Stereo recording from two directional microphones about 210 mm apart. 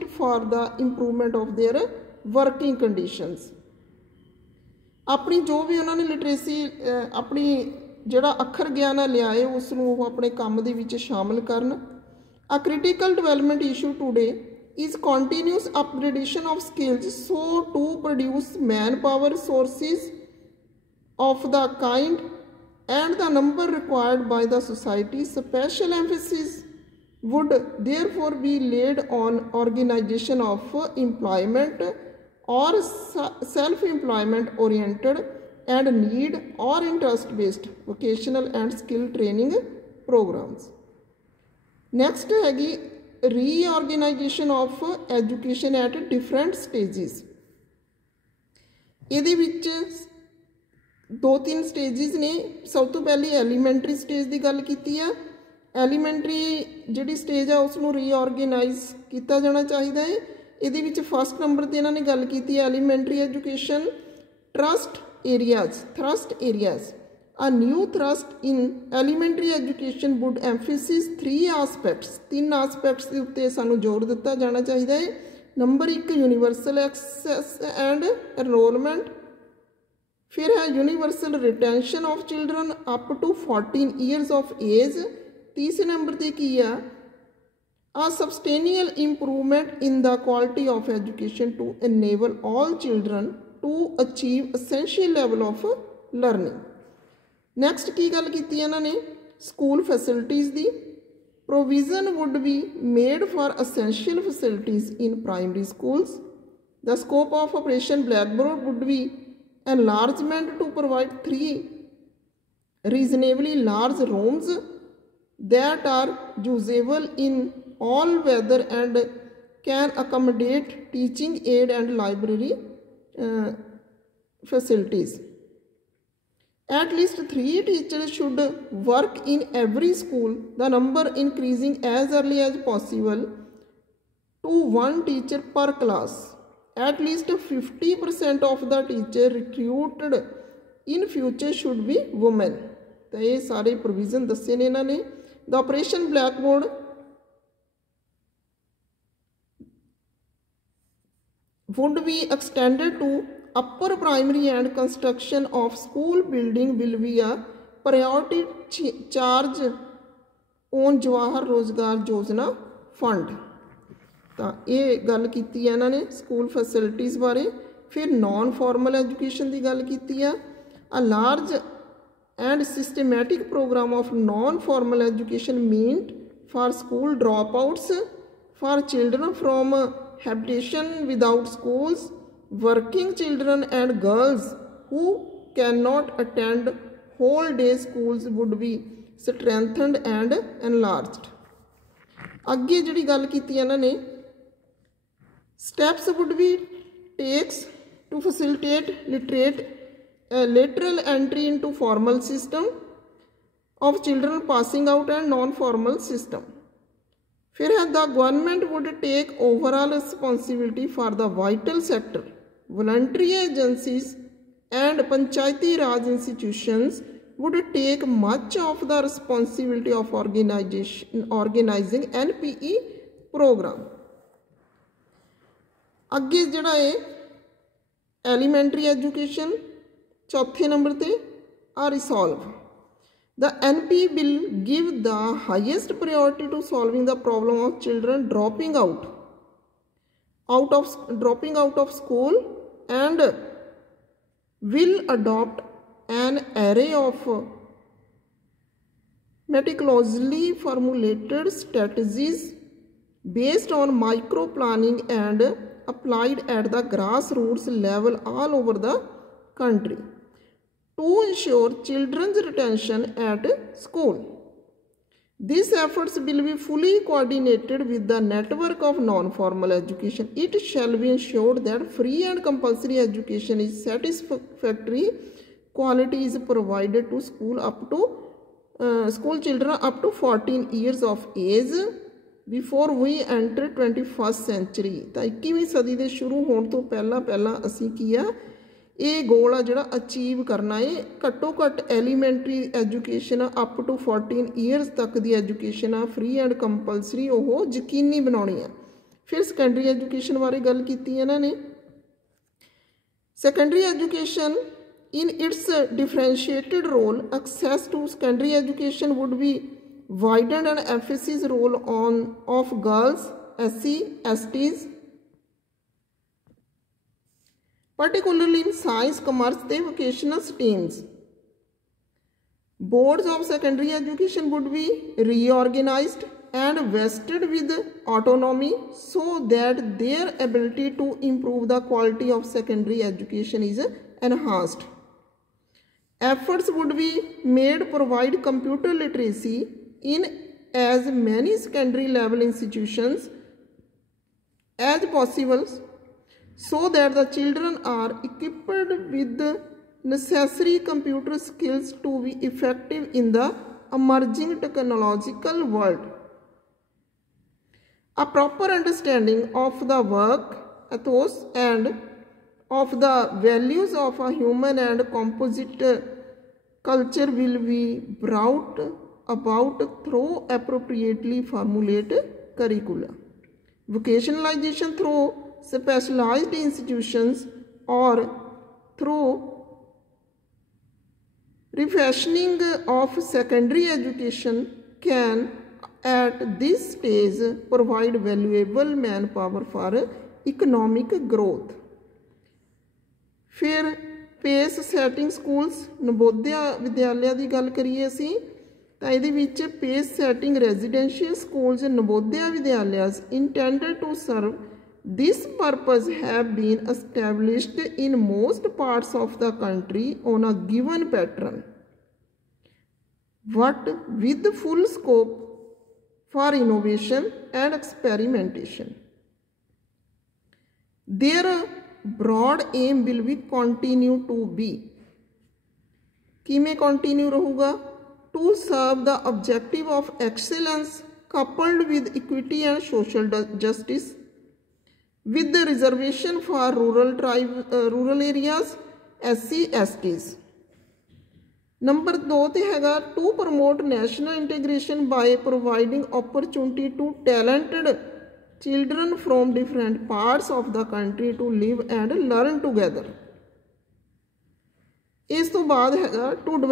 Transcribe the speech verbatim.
for the improvement of their working conditions. अपनी जो भी उन्होंने लिटरेसी अपनी जिहड़ा अखर ज्ञान लिया है उसनूं वो अपने काम दे विच शामिल करन. A critical development issue today is continuous upgradation of skills so to produce manpower sources of the kind and the number required by the society. Special emphasis would therefore be laid on organization of employment or self-employment oriented and need or interest based vocational and skill training programs. Next हैगी reorganization of education at different stages. इहदे विच दो तीन stages ने. सब तो पहले elementary stage की गल कीती है. एलीमेंटरी जिहड़ी स्टेज है उसनूं रीऑर्गेनाइज किया जाना चाहिए है. इहदे विच फस्ट नंबर ते इन्हां ने गल कीती है elementary education trust areas thrust areas. A new thrust in elementary education would emphasize three aspects. तीन aspects के उत्ते सानू जोर दिता जाना चाहिए है. नंबर एक यूनिवर्सल एक्सेस एंड एनरोलमेंट. फिर है universal retention of children up to fourteen years of as. तीसरे नंबर पर की है a substantial improvement in the quality of education to enable all children to achieve essential level of learning. Next की गल की इन्होंने स्कूल फैसिलिटीज़ की. Provision would be made for essential facilities in primary schools. The scope of operation blackboard would be enlargement to provide three reasonably large rooms that are usable in all weather and can accommodate teaching add and library facilities. At least three teachers should work in every school, the number increasing as early as possible to one teacher per class. At least fifty percent of the teachers recruited in future should be women. तो ये सारे provision दसे ने इन्होंने. The operation blackboard would be extended to upper primary and construction of school building will be a priority charge on Jawahar रोजगार योजना fund. तो ये गल की इन्होंने स्कूल फैसिलिटीज़ बारे. फिर नॉन फॉर्मल एजुकेशन की गल की है. A large and systematic programme of non formal education meant for school drop outs for children from habitation without schools, working children and girls who cannot attend whole day schools would be strengthened and enlarged. अगे जिहड़ी गल कीती इन्होंने steps would be takes to facilitate literate uh, lateral entry into formal system of children passing out and non-formal system. फिर है the government would take overall responsibility for the vital sector. Voluntary agencies and Panchayati Raj institutions would take much of the responsibility of organization, organizing N P E program. अगे जिहड़ा है elementary education चौथे number ते आ resolve. The N P E will give the highest priority to solving the problem of children dropping out. out of dropping out of school and will adopt an array of meticulously formulated strategies based on micro planning and applied at the grassroots level all over the country to ensure children's retention at school. These efforts will be fully coordinated with the network of non-formal education. It shall be ensured that free and compulsory education is satisfactory quality is provided to school up to uh, school children up to fourteen years of age before we enter twenty-first century. ਤਾਂ इक्कीवीं सदी ਦੇ ਸ਼ੁਰੂ ਹੋਣ ਤੋਂ ਪਹਿਲਾਂ ਪਹਿਲਾਂ ਅਸੀਂ ਕੀ ਆ ਇਹ ਗੋਲ ਆ ਜਿਹੜਾ ਅਚੀਵ ਕਰਨਾ ਹੈ ਘੱਟੋ ਘੱਟ elementary education up to fourteen years ਤੱਕ ਦੀ ਐਜੂਕੇਸ਼ਨ ਆ ਫ੍ਰੀ ਐਂਡ ਕੰਪਲਸਰੀ ਉਹ ਯਕੀਨੀ ਬਣਾਉਣੀ ਆ। ਫਿਰ ਸੈਕੰਡਰੀ ਐਜੂਕੇਸ਼ਨ ਬਾਰੇ ਗੱਲ ਕੀਤੀ ਇਹਨਾਂ ਨੇ। Secondary education in its differentiated role, access to secondary education would be widened and emphasis role on of girls, S C, S Ts, particularly in science, commerce, and vocational streams. Boards of secondary education would be reorganized and vested with autonomy so that their ability to improve the quality of secondary education is enhanced. Efforts would be made to provide computer literacy in as many secondary level institutions as possible so that the children are equipped with the necessary computer skills to be effective in the emerging technological world. A proper understanding of the work ethos and of the values of a human and composite culture will be brought about through appropriately formulated curricula. Vocationalization through specialized institutions or through refashioning of secondary education can at this stage provide valuable manpower for economic growth. फिर pace setting schools Navodaya विद्यालय की गल करिए असी तो ये pace setting residential schools Navodaya विद्यालय intended to serve this purpose have been established in most parts of the country on a given pattern but with full scope for innovation and experimentation. There broad aim will be continue to be किमें continue रहूगा to serve the objective of excellence coupled with equity and social justice with the reservation for rural tribe uh, rural areas S C S Ts. Number दो ते हैगा to promote national integration by providing opportunity to talented children from different parts of the country to live and learn together. इस तो बाद हैगा to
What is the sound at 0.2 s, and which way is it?
A woman's voice, 15° right (ahead or behind).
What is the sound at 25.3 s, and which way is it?
A man's voice, 20° right (ahead or behind).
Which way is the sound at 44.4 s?
15° right (ahead or behind).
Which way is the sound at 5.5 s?
15° right (ahead or behind).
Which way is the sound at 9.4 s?
15° right (ahead or behind).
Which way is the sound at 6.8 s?
35° right (ahead or behind).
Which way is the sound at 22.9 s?
15° right (ahead or behind).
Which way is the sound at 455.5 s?
15° right (ahead or behind).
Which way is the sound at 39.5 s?
15° right (ahead or behind).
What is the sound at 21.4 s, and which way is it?
Speech, 20° right (ahead or behind).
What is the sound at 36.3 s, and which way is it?
A man's voice, 20° right (ahead or behind).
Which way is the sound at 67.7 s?
20° right (ahead or behind).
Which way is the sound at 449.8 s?
15° right (ahead or behind).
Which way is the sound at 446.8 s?
15° right (ahead or behind).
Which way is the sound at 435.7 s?
15° right (ahead or behind).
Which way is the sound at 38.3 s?
20° right (ahead or behind).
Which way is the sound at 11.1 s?
15° right (ahead or behind).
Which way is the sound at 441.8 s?
15° right (ahead or behind).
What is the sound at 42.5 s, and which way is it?
Speech, 50° right (ahead or behind).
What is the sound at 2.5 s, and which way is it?
A woman's voice, 45° right (ahead or behind).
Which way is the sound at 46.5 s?
50° right (ahead or behind).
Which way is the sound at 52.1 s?
20° right (ahead or behind).